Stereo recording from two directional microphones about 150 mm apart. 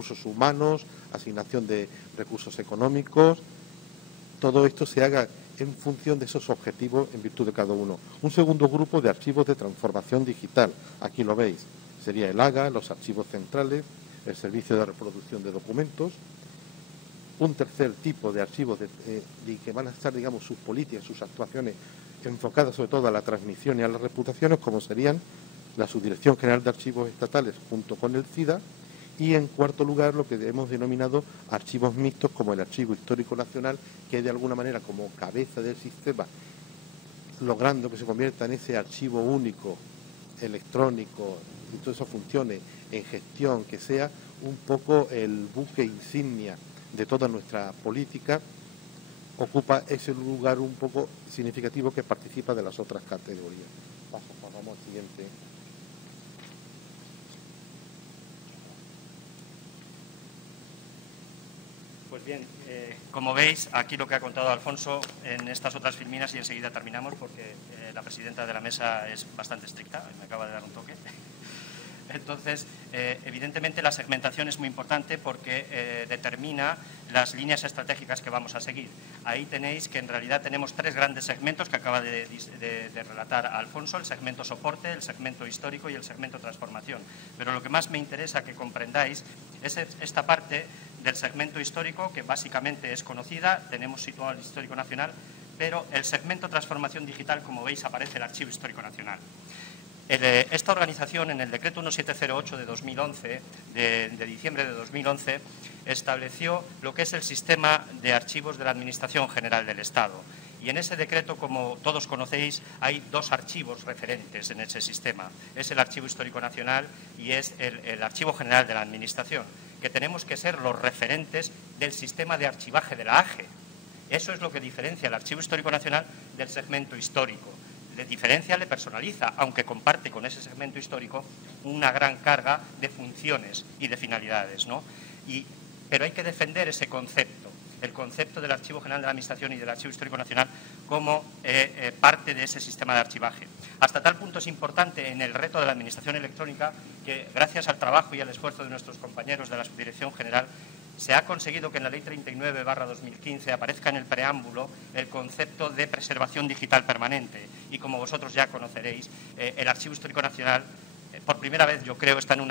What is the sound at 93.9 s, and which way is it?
Speech, 10° left (ahead or behind).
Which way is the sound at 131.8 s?
15° left (ahead or behind).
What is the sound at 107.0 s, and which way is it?
Speech, 5° left (ahead or behind).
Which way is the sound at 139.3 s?
15° left (ahead or behind).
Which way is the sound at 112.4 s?
15° left (ahead or behind).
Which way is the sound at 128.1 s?
15° left (ahead or behind).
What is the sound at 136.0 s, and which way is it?
A man's voice, 10° left (ahead or behind).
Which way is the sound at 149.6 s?
15° left (ahead or behind).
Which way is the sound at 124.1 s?
10° left (ahead or behind).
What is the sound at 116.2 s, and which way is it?
A man's voice, 15° left (ahead or behind).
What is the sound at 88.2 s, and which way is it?
A man's voice, 15° left (ahead or behind).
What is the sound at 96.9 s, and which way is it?
Speech, 10° left (ahead or behind).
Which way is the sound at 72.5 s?
15° left (ahead or behind).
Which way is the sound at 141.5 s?
15° left (ahead or behind).